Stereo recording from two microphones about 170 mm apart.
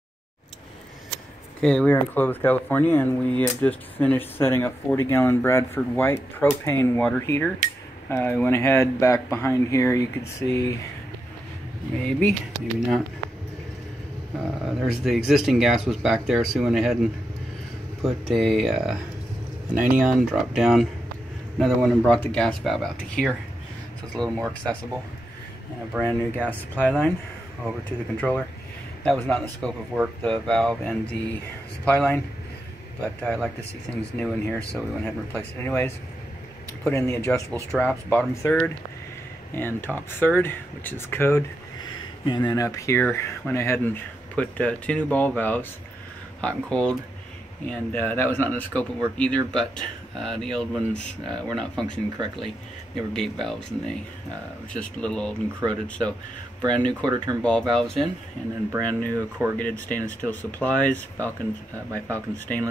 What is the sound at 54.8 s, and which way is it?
Speech, 5° left (ahead or behind).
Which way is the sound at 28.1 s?
5° left (ahead or behind).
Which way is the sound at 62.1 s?
10° left (ahead or behind).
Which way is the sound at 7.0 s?
5° left (ahead or behind).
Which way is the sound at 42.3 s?
25° left (ahead or behind).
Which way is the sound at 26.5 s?
10° left (ahead or behind).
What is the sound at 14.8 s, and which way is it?
Speech, centre (ahead or behind).